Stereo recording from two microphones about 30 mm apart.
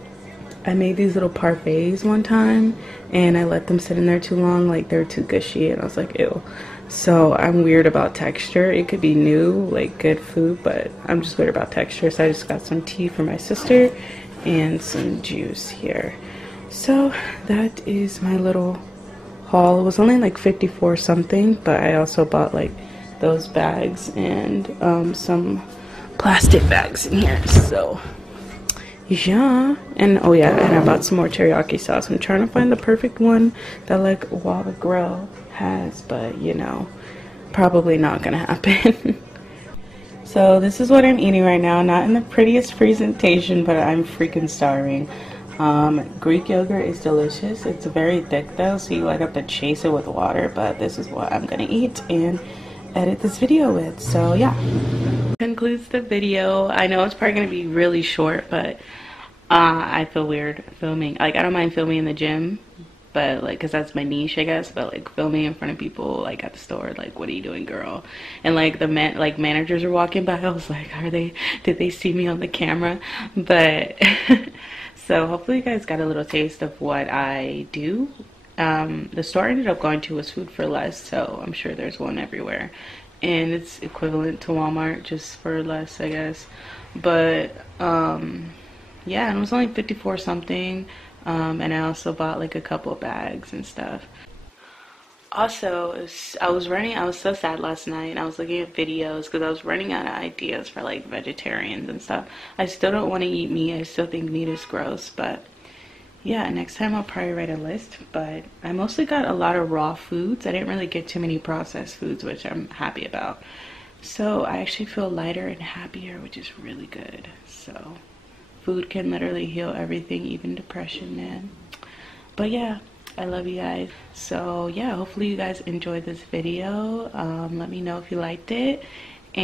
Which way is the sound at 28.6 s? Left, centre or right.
Left.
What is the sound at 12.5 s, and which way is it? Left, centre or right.
Speech, centre.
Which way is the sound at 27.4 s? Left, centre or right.
Centre.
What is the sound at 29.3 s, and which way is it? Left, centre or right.
Speech, centre.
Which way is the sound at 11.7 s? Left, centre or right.
Left.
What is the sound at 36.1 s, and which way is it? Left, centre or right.
Speech, left.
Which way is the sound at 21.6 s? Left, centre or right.
Left.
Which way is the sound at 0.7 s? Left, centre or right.
Centre.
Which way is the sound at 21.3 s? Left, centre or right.
Left.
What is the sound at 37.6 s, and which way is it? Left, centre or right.
A woman's voice, centre.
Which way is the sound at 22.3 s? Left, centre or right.
Centre.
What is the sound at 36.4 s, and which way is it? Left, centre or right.
Speech, centre.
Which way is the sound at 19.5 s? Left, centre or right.
Centre.